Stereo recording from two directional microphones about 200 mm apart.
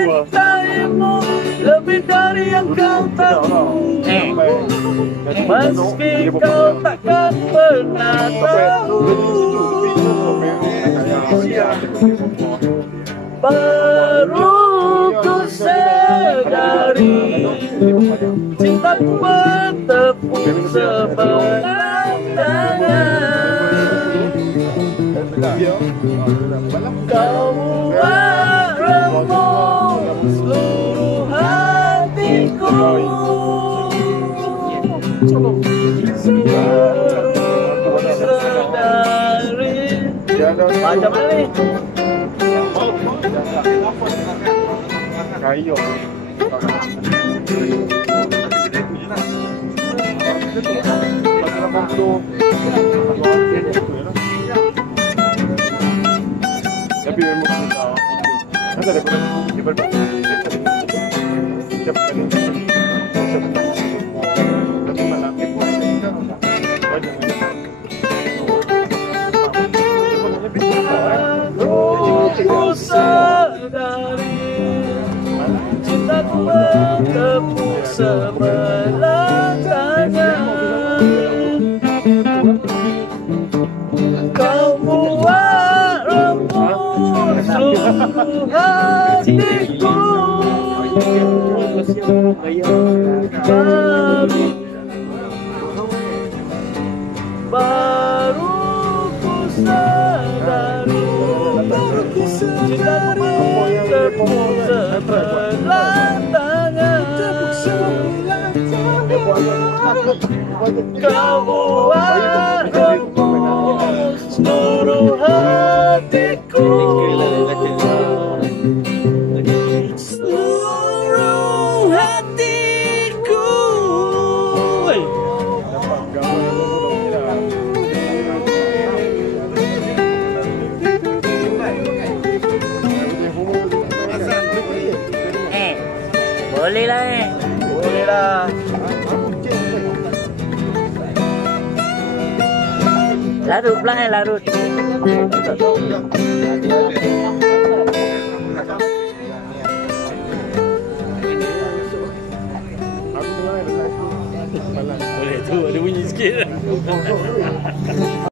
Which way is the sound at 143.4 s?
15° right (ahead or behind).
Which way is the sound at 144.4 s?
50° left (ahead or behind).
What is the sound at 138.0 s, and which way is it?
Speech, 5° left (ahead or behind).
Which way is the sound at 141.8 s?
50° left (ahead or behind).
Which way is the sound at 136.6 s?
15° right (ahead or behind).